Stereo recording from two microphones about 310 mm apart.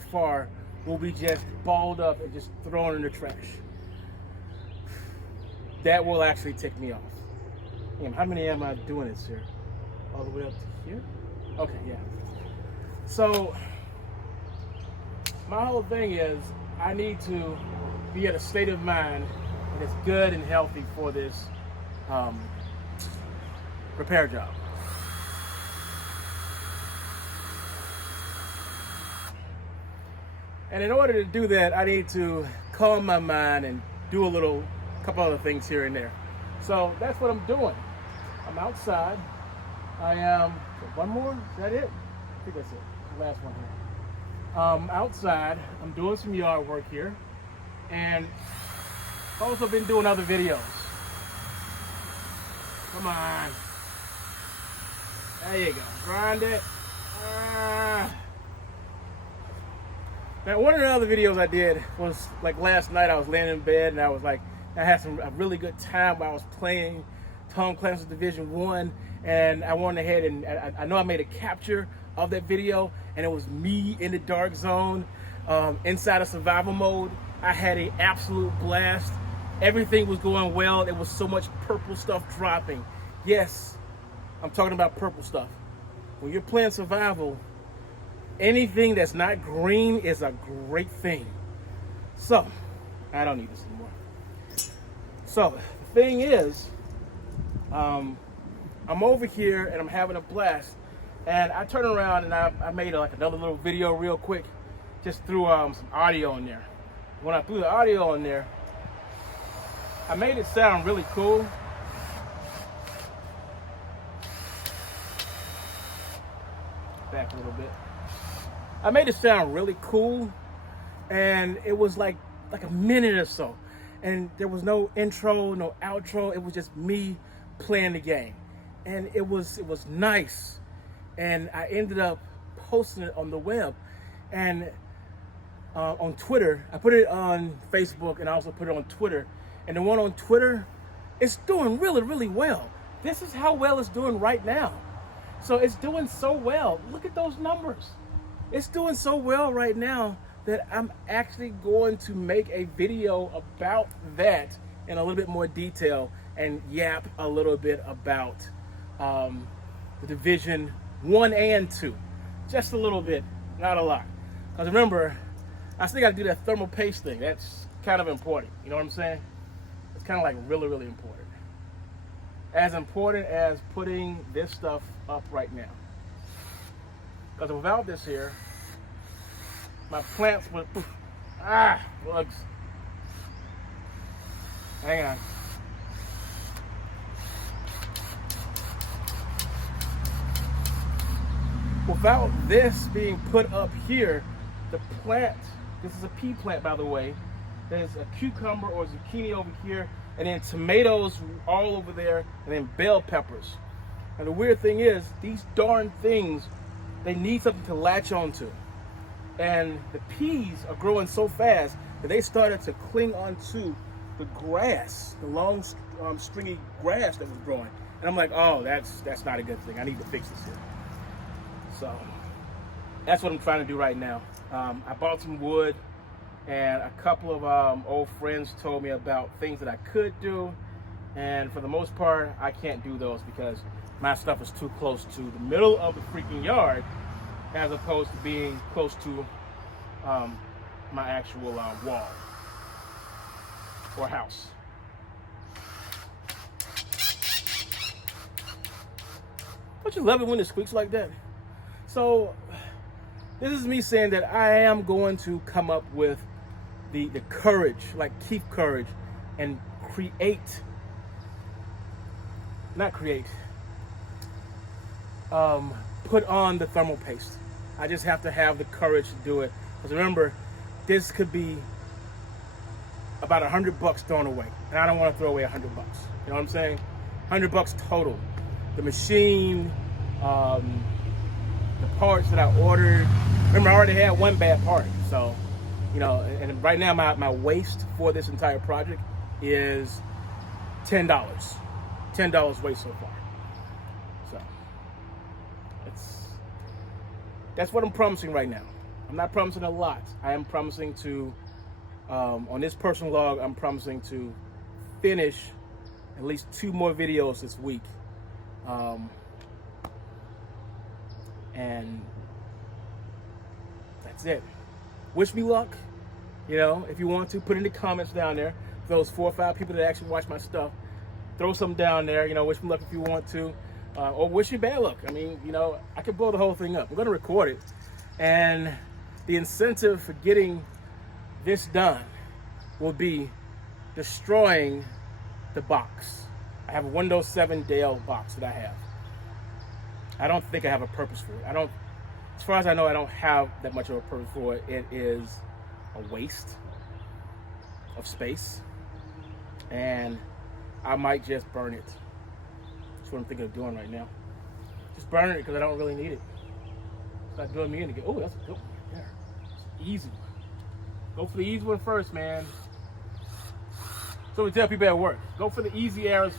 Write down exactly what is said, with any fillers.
far will be just balled up and just thrown in the trash. That will actually tick me off. Damn, how many am I doing this here? All the way up to here? Okay, yeah. So, my whole thing is, I need to be at a state of mind that's good and healthy for this um, repair job. And in order to do that, I need to calm my mind and do a little, couple other things here and there. So that's what I'm doing. I'm outside. I am, one more, is that it? I think that's it, the last one here. Um, outside, I'm doing some yard work here. And I've also been doing other videos. Come on. There you go, grind it. Ah. Now, one of the other videos I did was like last night. I was laying in bed and I was like, I had some a really good time while I was playing Tom Clancy's Division One, and I went ahead and I, I know I made a capture of that video, and it was me in the dark zone, um, inside of survival mode. I had an absolute blast. Everything was going well. There was so much purple stuff dropping. Yes, I'm talking about purple stuff. When you're playing survival, anything that's not green is a great thing. So, I don't need this anymore. So, the thing is, um, I'm over here and I'm having a blast. And I turn around and I, I made a, like another little video real quick. Just threw um, some audio in there. When I threw the audio in there, I made it sound really cool. Back a little bit. I made it sound really cool, and it was like like a minute or so, and there was no intro, no outro. It was just me playing the game, and it was it was nice. And I ended up posting it on the web, and uh, on Twitter. I put it on Facebook, and I also put it on Twitter. And the one on Twitter, it's doing really, really well. This is how well it's doing right now. So it's doing so well. Look at those numbers. It's doing so well right now that I'm actually going to make a video about that in a little bit more detail and yap a little bit about um, the Division one and two. Just a little bit, not a lot. Because remember, I still got to do that thermal paste thing. That's kind of important. You know what I'm saying? It's kind of like really, really important. As important as putting this stuff up right now. Because without this here, my plants would, ah, bugs. Ayan. Without this being put up here, the plant, this is a pea plant by the way, there's a cucumber or zucchini over here, and then tomatoes all over there, and then bell peppers. And the weird thing is, these darn things, they need something to latch onto. And the peas are growing so fast that they started to cling onto the grass, the long um, stringy grass that was growing. And I'm like, oh, that's that's not a good thing. I need to fix this here. So that's what I'm trying to do right now. Um, I bought some wood, and a couple of um, old friends told me about things that I could do. And for the most part, I can't do those because my stuff is too close to the middle of the freaking yard as opposed to being close to um, my actual uh, wall or house. Don't you love it when it squeaks like that? So this is me saying that I am going to come up with the, the courage, like keep courage, and create, not create, um, put on the thermal paste. I just have to have the courage to do it. Because remember, this could be about a hundred bucks thrown away. And I don't want to throw away a hundred bucks. You know what I'm saying? Hundred bucks total. The machine, um, the parts that I ordered. Remember, I already had one bad part. So, you know, and right now my, my waste for this entire project is ten dollars. ten dollars waste so far. So, it's, that's what I'm promising right now. I'm not promising a lot. I am promising to, um, on this personal log, I'm promising to finish at least two more videos this week. Um, and that's it. Wish me luck. You know, if you want to, put in the comments down there. Those four or five people that actually watch my stuff, throw some down there. You know, wish me luck if you want to. Uh, or wish me bad luck. I mean, you know, I could blow the whole thing up. I'm going to record it. And the incentive for getting this done will be destroying the box. I have a Windows seven Dell box that I have. I don't think I have a purpose for it. I don't, as far as I know, I don't have that much of a purpose for it. It is a waste of space, and I might just burn it. That's what I'm thinking of doing right now. Just burn it because I don't really need it. It's not doing me any good. Oh, that's a good one right there. It's an easy one. Go for the easy one first, man. So we tell people at work, go for the easy arrows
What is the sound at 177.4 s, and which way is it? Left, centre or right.
Speech, centre.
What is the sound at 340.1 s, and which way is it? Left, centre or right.
Speech, centre.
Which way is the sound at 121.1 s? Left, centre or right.
Centre.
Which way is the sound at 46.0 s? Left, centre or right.
Centre.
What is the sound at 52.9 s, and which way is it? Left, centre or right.
Speech, centre.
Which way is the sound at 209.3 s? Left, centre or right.
Centre.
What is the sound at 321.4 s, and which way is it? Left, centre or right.
A man's voice, centre.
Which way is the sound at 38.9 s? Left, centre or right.
Centre.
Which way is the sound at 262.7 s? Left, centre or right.
Centre.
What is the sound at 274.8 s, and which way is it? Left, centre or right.
A man's voice, centre.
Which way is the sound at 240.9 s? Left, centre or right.
Centre.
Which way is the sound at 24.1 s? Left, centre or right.
Centre.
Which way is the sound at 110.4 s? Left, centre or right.
Centre.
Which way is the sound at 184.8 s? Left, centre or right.
Centre.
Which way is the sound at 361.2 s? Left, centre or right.
Centre.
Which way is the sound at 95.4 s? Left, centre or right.
Centre.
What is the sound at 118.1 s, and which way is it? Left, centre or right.
Owl, centre.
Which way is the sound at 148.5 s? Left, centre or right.
Centre.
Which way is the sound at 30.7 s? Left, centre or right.
Centre.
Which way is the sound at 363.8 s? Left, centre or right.
Centre.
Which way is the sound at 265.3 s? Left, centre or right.
Centre.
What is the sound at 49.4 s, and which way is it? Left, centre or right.
Speech, centre.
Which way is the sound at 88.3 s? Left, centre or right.
Centre.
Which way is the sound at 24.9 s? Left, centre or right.
Centre.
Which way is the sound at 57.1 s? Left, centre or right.
Centre.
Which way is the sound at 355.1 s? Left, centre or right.
Centre.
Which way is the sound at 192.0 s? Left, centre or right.
Centre.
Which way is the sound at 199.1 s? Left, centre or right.
Centre.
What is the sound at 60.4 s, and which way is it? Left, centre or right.
Speech, centre.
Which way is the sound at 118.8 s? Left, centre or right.
Centre.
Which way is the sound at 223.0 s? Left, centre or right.
Centre.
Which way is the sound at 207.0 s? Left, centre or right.
Centre.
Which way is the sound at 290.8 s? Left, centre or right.
Centre.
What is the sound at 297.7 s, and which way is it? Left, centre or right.
Speech, centre.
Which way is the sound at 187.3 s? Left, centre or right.
Centre.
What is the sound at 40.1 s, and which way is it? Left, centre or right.
Speech, centre.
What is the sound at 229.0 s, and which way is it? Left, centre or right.
Speech, centre.